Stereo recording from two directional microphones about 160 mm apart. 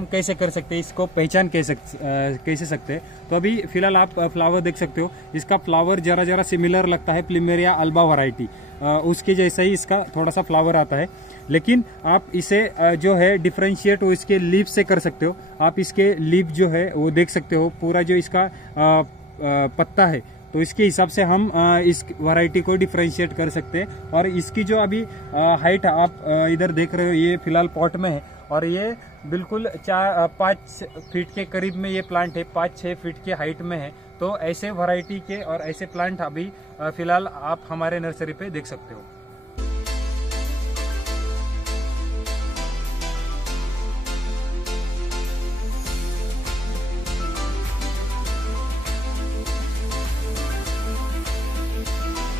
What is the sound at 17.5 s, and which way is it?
A man's voice, 65° left (ahead or behind).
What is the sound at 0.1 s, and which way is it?
A man's voice, 35° left (ahead or behind).